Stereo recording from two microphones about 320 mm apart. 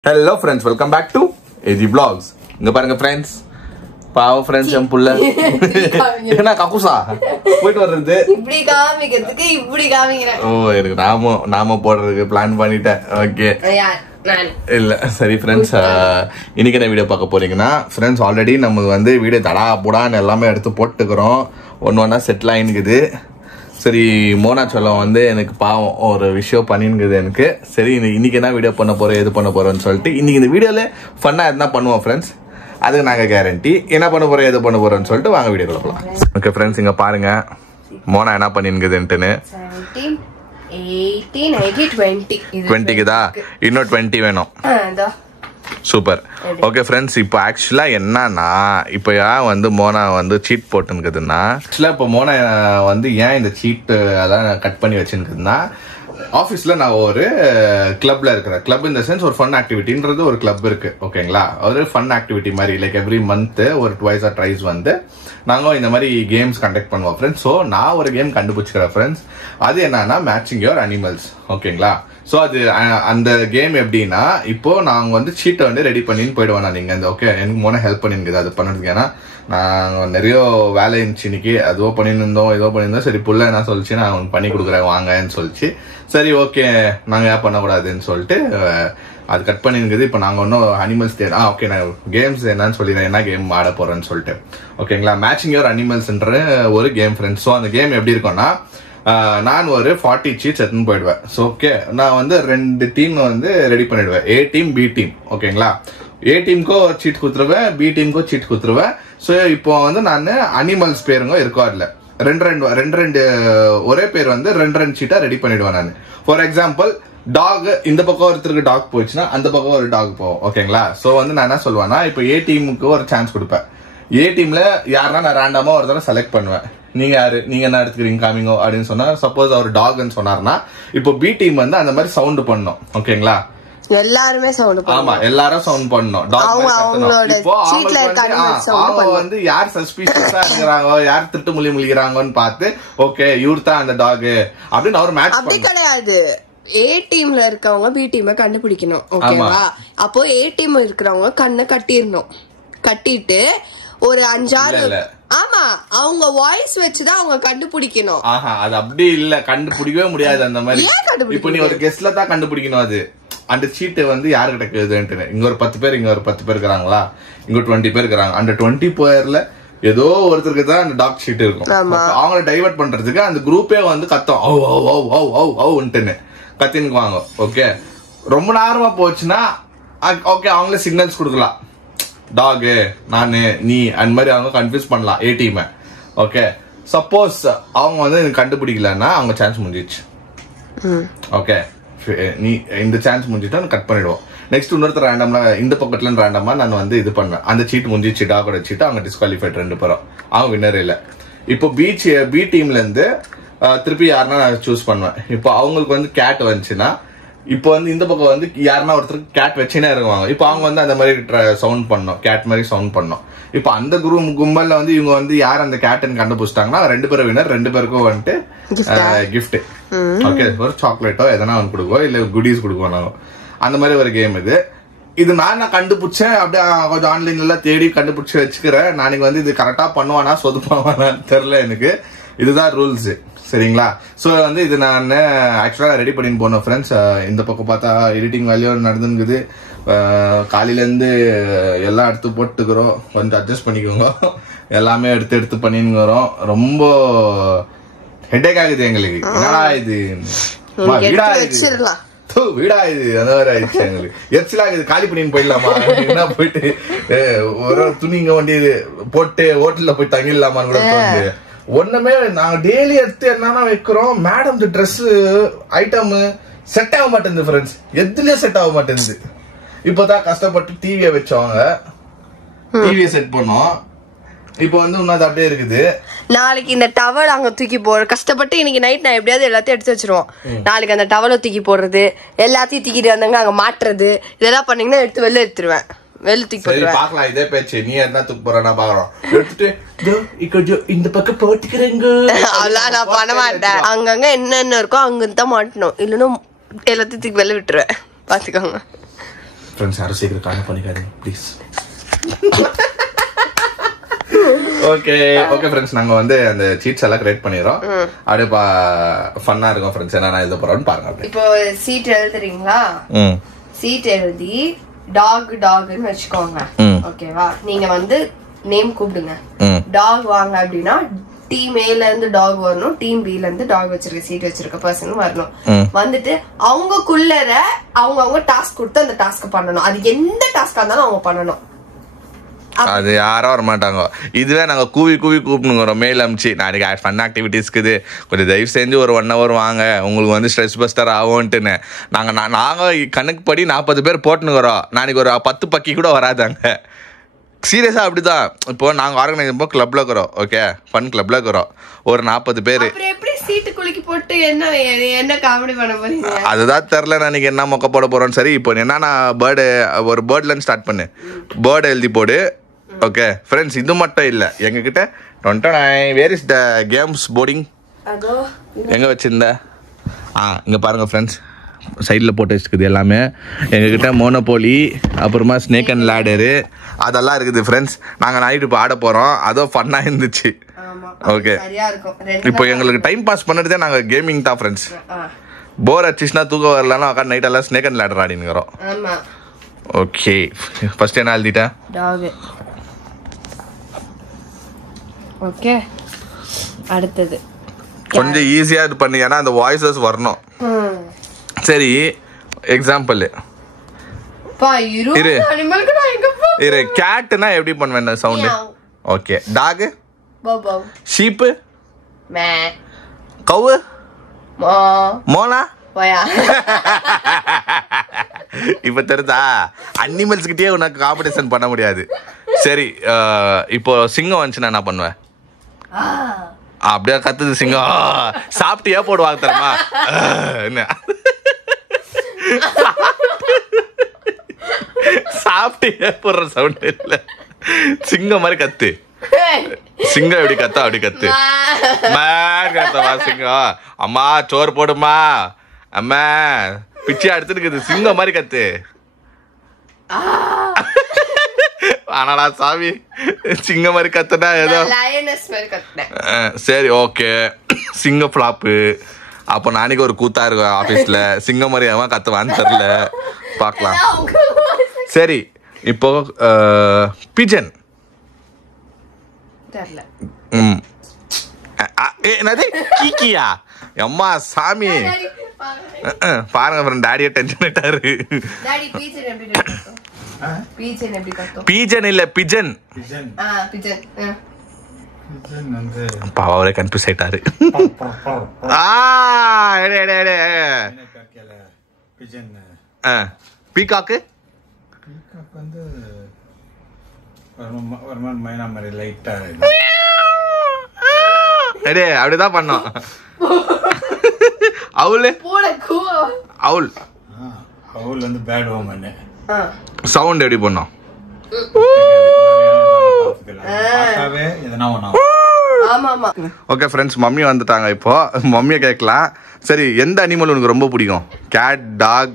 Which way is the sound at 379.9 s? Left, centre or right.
Centre.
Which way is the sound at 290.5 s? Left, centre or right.
Centre.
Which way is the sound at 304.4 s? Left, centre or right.
Centre.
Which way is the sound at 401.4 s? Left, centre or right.
Centre.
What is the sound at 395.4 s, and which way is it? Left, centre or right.
Speech, centre.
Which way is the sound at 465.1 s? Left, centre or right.
Centre.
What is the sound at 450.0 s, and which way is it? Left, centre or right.
Wail, centre.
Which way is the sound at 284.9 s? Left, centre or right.
Centre.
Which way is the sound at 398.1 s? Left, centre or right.
Centre.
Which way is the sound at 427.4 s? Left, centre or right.
Centre.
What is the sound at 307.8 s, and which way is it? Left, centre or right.
Speech, centre.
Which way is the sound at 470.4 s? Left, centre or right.
Centre.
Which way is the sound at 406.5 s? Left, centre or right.
Centre.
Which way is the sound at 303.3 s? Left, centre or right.
Centre.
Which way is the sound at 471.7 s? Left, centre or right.
Centre.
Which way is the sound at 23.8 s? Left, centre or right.
Centre.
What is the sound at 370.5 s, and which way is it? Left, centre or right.
Speech, right.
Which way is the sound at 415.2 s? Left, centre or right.
Centre.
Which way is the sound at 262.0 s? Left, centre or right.
Centre.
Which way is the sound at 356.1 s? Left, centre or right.
Centre.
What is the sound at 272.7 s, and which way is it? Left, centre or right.
Speech, centre.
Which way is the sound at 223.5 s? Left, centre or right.
Centre.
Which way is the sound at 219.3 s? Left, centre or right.
Centre.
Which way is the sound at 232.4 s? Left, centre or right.
Centre.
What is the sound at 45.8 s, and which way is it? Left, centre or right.
Speech, centre.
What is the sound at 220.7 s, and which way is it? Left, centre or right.
Speech, centre.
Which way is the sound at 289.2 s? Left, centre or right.
Centre.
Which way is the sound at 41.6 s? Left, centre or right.
Centre.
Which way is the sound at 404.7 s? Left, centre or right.
Centre.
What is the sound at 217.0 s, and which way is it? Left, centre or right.
Speech, centre.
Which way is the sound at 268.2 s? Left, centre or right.
Centre.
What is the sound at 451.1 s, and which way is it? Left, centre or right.
Speech, centre.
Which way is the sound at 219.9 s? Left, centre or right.
Centre.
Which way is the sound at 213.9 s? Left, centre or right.
Centre.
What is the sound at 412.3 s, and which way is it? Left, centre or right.
Speech, centre.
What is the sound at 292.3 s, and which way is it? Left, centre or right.
Speech, centre.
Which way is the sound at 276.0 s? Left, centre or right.
Centre.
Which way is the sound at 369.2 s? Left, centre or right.
Right.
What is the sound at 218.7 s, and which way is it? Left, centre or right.
Speech, centre.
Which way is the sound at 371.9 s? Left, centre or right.
Centre.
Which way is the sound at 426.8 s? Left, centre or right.
Centre.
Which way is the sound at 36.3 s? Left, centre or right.
Centre.